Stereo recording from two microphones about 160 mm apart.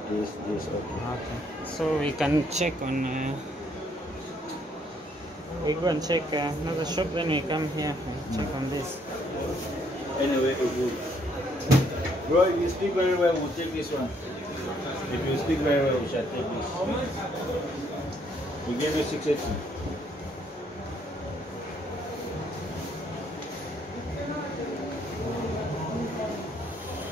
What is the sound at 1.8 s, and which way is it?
Speech, centre (ahead or behind).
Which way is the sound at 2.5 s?
50° right (ahead or behind).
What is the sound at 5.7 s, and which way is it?
Speech, 25° right (ahead or behind).